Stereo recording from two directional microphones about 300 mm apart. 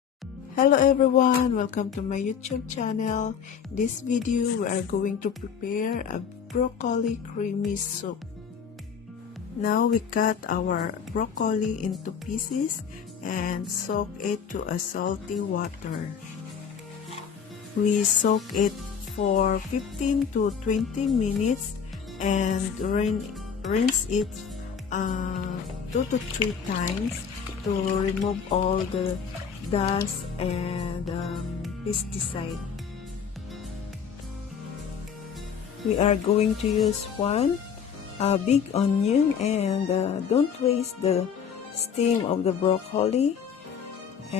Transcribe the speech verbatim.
Hello everyone, welcome to my YouTube channel. This video we are going to prepare a broccoli creamy soup. Now we cut our broccoli into pieces and soak it to a salty water. We soak it for fifteen to twenty minutes and rinse it uh, two to three times to remove all the dust and um, pesticide. We are going to use one uh, big onion, and uh, don't waste the stem of the broccoli.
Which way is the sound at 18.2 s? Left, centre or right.
Left.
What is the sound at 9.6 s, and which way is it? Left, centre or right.
Speech, left.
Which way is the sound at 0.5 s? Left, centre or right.
Left.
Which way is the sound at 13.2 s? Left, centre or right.
Left.